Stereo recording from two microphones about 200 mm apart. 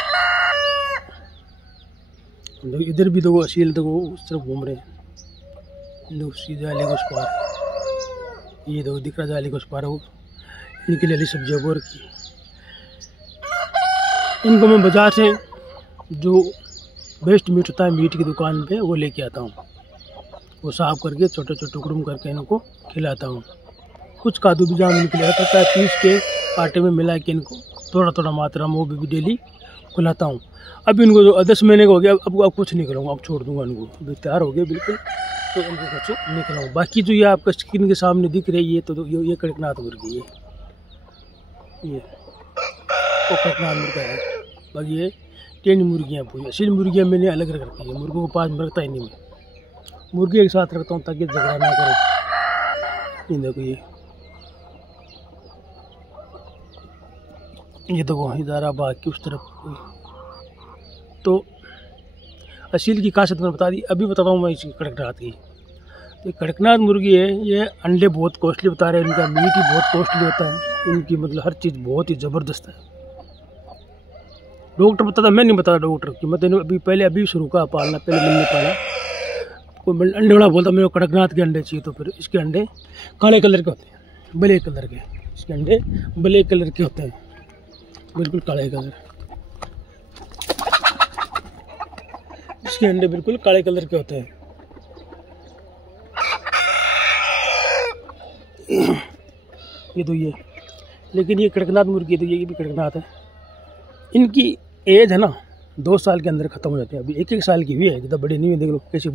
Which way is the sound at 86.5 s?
20° right (ahead or behind).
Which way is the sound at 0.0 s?
5° right (ahead or behind).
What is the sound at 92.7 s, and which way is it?
Speech, 30° right (ahead or behind).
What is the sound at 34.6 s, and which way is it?
Chicken, 55° right (ahead or behind).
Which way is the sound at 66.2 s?
Centre (ahead or behind).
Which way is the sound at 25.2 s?
20° right (ahead or behind).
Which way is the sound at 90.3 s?
20° right (ahead or behind).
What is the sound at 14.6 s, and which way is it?
Speech, 5° right (ahead or behind).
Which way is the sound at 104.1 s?
10° right (ahead or behind).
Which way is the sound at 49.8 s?
15° right (ahead or behind).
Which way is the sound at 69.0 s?
20° right (ahead or behind).